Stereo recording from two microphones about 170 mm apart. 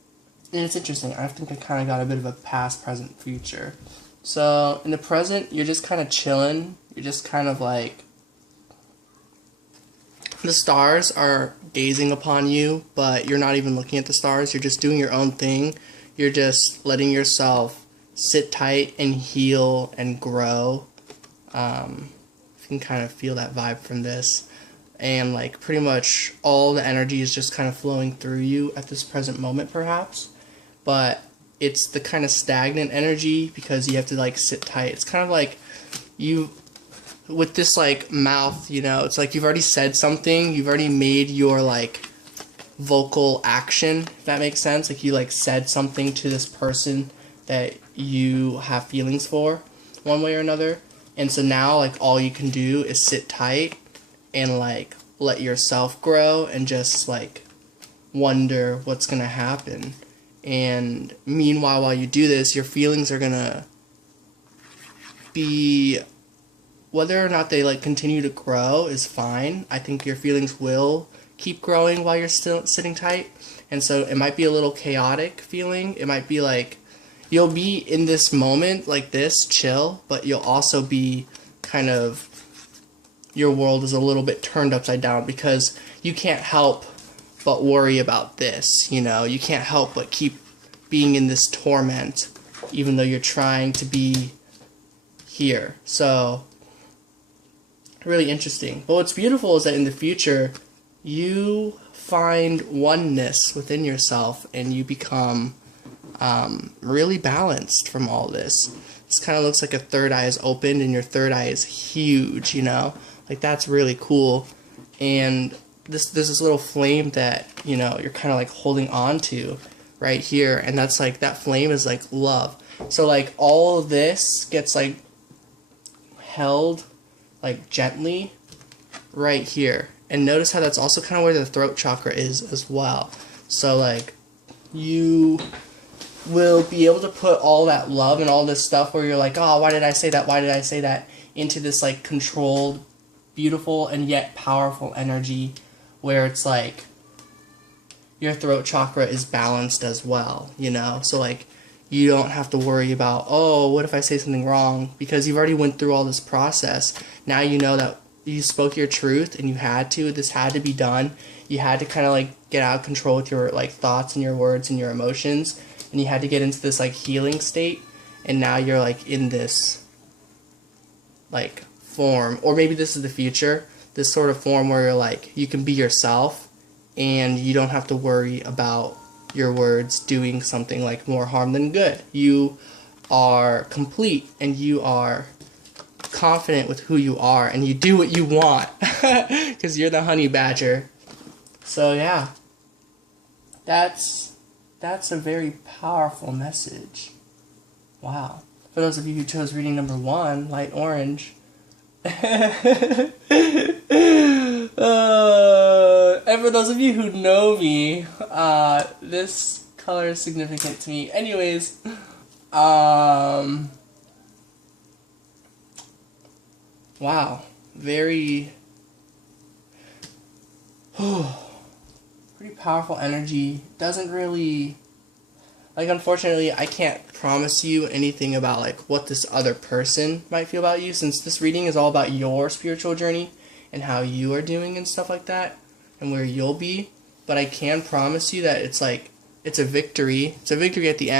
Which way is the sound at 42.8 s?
55° right (ahead or behind).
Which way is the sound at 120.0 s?
55° right (ahead or behind).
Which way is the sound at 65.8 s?
55° right (ahead or behind).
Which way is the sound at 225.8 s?
35° right (ahead or behind).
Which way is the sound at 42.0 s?
5° left (ahead or behind).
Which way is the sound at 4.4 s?
30° right (ahead or behind).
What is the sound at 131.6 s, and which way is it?
Speech, 60° right (ahead or behind).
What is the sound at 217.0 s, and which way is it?
Speech, 50° right (ahead or behind).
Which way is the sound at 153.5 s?
55° right (ahead or behind).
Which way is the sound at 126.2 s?
40° right (ahead or behind).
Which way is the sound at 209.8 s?
35° right (ahead or behind).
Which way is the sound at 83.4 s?
50° right (ahead or behind).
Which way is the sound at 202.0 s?
35° right (ahead or behind).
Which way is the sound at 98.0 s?
50° right (ahead or behind).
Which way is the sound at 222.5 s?
35° right (ahead or behind).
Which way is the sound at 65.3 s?
55° right (ahead or behind).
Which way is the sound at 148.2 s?
45° right (ahead or behind).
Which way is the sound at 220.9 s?
40° right (ahead or behind).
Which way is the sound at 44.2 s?
50° right (ahead or behind).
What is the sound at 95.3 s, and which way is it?
Speech, 50° right (ahead or behind).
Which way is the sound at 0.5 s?
25° right (ahead or behind).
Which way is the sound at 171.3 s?
55° right (ahead or behind).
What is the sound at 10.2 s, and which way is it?
Speech, 50° right (ahead or behind).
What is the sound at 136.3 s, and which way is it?
Speech, 50° right (ahead or behind).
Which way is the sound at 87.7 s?
55° right (ahead or behind).